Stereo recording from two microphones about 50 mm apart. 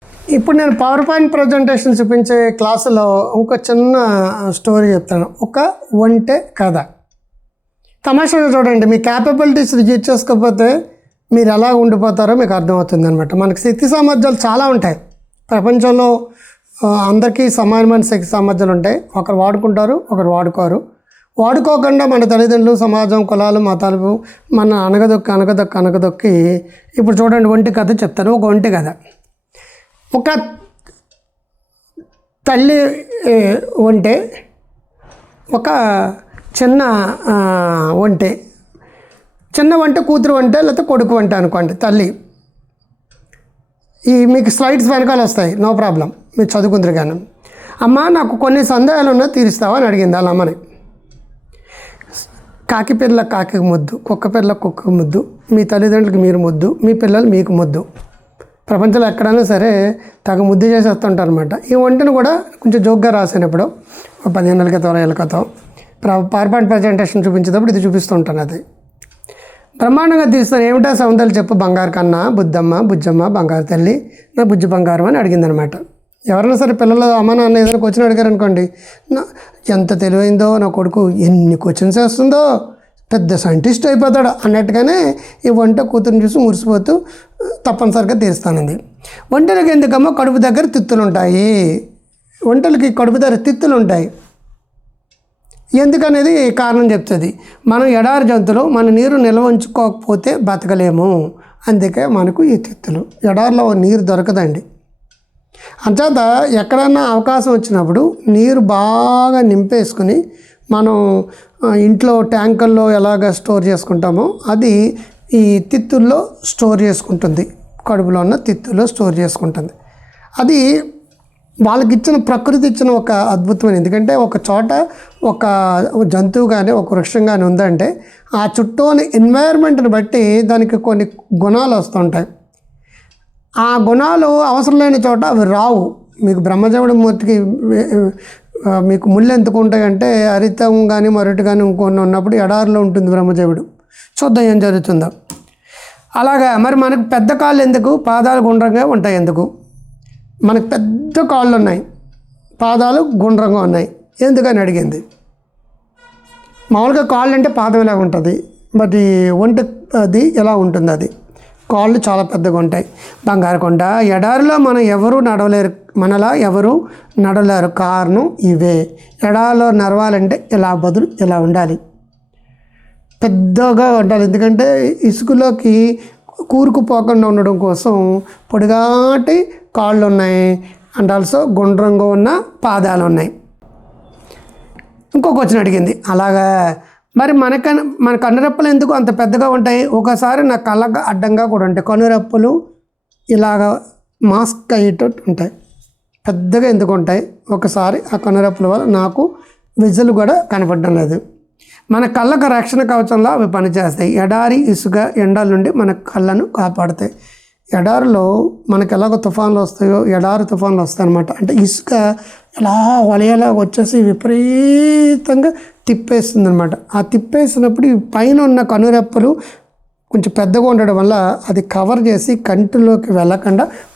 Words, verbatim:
ఇప్పుడు నేను power point presentation చూపించే క్లాసులో ఇంకో చిన్న స్టోరీ చెప్తాను, ఒక ఒంటె కథ. తమాషాగా చూడండి, మీ క్యాపబిలిటీస్ యూజ్ చేసుకోకపోతే మీరు ఎలా ఉండిపోతారో మీకు అర్థమవుతుంది అనమాట. మనకు శక్తి సామర్థ్యాలు చాలా ఉంటాయి ప్రపంచంలో, అందరికీ సమానమైన శక్తి సామర్థ్యాలు ఉంటాయి. ఒకరు వాడుకుంటారు, ఒకరు వాడుకోరు. వాడుకోకుండా మన తల్లిదండ్రులు, సమాజం, కులాలు, మతాలు మన అనగదొక్కి అనగదొక్కి అనగదొక్కి ఇప్పుడు చూడండి, ఒంటి కథ చెప్తాను. ఒక ఒంటి కథ. ఒక తల్లి ఒంటె, ఒక చిన్న ఒంటె, చిన్న వంట కూతురు వంట లేకపోతే కొడుకు వంట అనుకోండి, తల్లి. ఈ మీకు స్లైడ్స్ వెనకాల వస్తాయి, నో ప్రాబ్లం, మీరు చదువుకుందరు. కానీ అమ్మ నాకు కొన్ని సందేహాలు ఉన్నా తీరుస్తావా అని అడిగింది వాళ్ళ అమ్మని. కాకి పిల్ల కాకి ముద్దు, కుక్క పిల్ల కుక్క ముద్దు, మీ తల్లిదండ్రులకి మీరు ముద్దు, మీ పిల్లలు మీకు ముద్దు. ప్రపంచంలో ఎక్కడైనా సరే తగ ముద్దు చేసి వస్తుంటారు అనమాట. ఈ వంటను కూడా కొంచెం జోక్గా రాసినప్పుడు పదిహేను ఏళ్ళ క్రితం ఏళ్ళ క్రితం పవర్ పాయింట్ ప్రజెంటేషన్ చూపించేటప్పుడు ఇది చూపిస్తుంటాను. అది బ్రహ్మాండంగా తీస్తాను. ఏమిటా సౌందర్యాలు చెప్పు, బంగారు కన్నా, బుద్ధమ్మ, బుజ్జమ్మ, బంగారు తల్లి, నా బుజ్జి బంగారం అని అడిగిందనమాట. ఎవరైనా సరే పిల్లలు అమ్మ నాన్న ఏదైనా క్వశ్చన్ అడిగారు అనుకోండి, నా ఎంత తెలివైందో నా కొడుకు, ఎన్ని క్వశ్చన్స్ వేస్తుందో, పెద్ద సైంటిస్ట్ అయిపోతాడు అన్నట్టుగానే ఈ వంట కూతురుని చూసి మురిసిపోతూ తప్పనిసరిగా తీరుస్తానండి. వంటలకి ఎందుకమ్మా కడుపు దగ్గర తిత్తులు ఉంటాయి, వంటలకి కడుపు దగ్గర తిత్తులు ఉంటాయి ఎందుకనేది కారణం చెప్తుంది. మనం ఎడారి జంతువులు, మన నీరు నిల్వ ఉంచుకోకపోతే బతకలేము, అందుకే మనకు ఈ తిత్తులు. ఎడారిలో నీరు దొరకదండి. అంచేత ఎక్కడన్నా అవకాశం వచ్చినప్పుడు నీరు బాగా నింపేసుకుని మనం ఇంట్లో ట్యాంకర్లో ఎలాగ స్టోర్ చేసుకుంటామో అది ఈ తిత్తుల్లో స్టోర్ చేసుకుంటుంది, కడుపులో ఉన్న తిత్తుల్లో స్టోర్ చేసుకుంటుంది. అది వాళ్ళకి ఇచ్చిన ప్రకృతి ఇచ్చిన ఒక అద్భుతమైన, ఎందుకంటే ఒక చోట ఒక జంతువు కానీ ఒక వృక్షం కానీ ఉందంటే ఆ చుట్టూ ఉన్న ఎన్వైర్మెంట్ని బట్టి దానికి కొన్ని గుణాలు వస్తుంటాయి. ఆ గుణాలు అవసరం లేని చోట అవి రావు. మీకు బ్రహ్మజముడి మూర్తికి మీకు ముళ్ళు ఎందుకు ఉంటాయంటే హరితం కానీ మరొకటి కానీ ఇంకొన్ని ఉన్నప్పుడు ఎడారిలో ఉంటుంది బ్రహ్మజముడు. చూద్దాం ఏం జరుగుతుందో. అలాగా మరి మనకు పెద్ద కాళ్ళు ఎందుకు, పాదాలు గుండ్రంగా ఉంటాయి ఎందుకు? మనకు పెద్ద కాళ్ళు ఉన్నాయి, పాదాలు గుండ్రంగా ఉన్నాయి ఎందుకని అడిగింది. మామూలుగా కాళ్ళు అంటే పాదం ఇలా ఉంటుంది, మరి ఒంటి అది ఎలా ఉంటుంది? అది కాళ్ళు చాలా పెద్దగా ఉంటాయి. బంగారు కొండ, ఎడారిలో మనం ఎవరు నడవలేరు, మనలా ఎవరు నడవలేరు. కారణం ఇవే. ఎడారిలో నడవాలంటే ఇలా బదులు ఇలా ఉండాలి, పెద్దగా ఉండాలి. ఎందుకంటే ఇసుకలోకి కూరుకుపోకుండా ఉండడం కోసం పొడిగాటి కాళ్ళు ఉన్నాయి, అండ్ ఆల్సో గుండ్రంగా ఉన్న పాదాలు ఉన్నాయి. ఇంకొక క్వశ్చన్ అడిగింది. అలాగా మరి మనక మన కన్నురెప్పలు ఎందుకు అంత పెద్దగా ఉంటాయి? ఒకసారి నా కళ్ళకు అడ్డంగా కూడా ఉంటాయి. కన్నురెప్పలు ఇలాగ మాస్క్ అయ్యేటట్టు ఉంటాయి, పెద్దగా ఎందుకు ఉంటాయి? ఒకసారి ఆ కన్నురెప్పల వల్ల నాకు విజులు కూడా కనపడడం లేదు. మన కళ్ళకు రక్షణ కవచంలో అవి పనిచేస్తాయి. ఎడారి, ఇసుక, ఎండల నుండి మన కళ్ళను కాపాడుతాయి. ఎడారిలో మనకు ఎలాగో తుఫాన్లు వస్తాయో ఎడారి తుఫాన్లు వస్తాయి అన్నమాట. అంటే ఇసుక ఎలా వలయలాగా వచ్చేసి విపరీతంగా తిప్పేస్తుంది అనమాట. ఆ తిప్పేసినప్పుడు పైన ఉన్న కనురెప్పలు కొంచెం పెద్దగా ఉండడం వల్ల అది కవర్ చేసి కంటిలోకి వెళ్ళకుండా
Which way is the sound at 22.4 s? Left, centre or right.
Right.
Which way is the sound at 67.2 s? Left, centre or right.
Right.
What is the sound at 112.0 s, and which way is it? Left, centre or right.
Speech, centre.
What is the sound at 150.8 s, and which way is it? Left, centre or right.
Speech, centre.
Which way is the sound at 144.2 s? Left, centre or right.
Centre.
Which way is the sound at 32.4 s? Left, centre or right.
Right.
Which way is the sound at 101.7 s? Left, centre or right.
Centre.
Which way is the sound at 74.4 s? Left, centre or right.
Right.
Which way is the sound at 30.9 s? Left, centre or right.
Right.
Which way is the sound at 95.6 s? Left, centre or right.
Centre.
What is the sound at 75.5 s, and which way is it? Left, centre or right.
Speech, right.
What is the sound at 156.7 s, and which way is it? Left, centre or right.
Speech, centre.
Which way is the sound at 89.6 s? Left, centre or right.
Centre.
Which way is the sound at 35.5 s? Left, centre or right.
Right.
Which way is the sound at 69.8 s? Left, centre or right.
Right.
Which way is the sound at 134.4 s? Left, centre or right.
Centre.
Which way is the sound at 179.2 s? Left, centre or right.
Centre.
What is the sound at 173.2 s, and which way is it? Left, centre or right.
A woman's voice, centre.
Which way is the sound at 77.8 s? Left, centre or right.
Centre.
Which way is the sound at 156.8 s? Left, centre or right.
Centre.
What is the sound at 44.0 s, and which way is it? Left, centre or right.
Speech, right.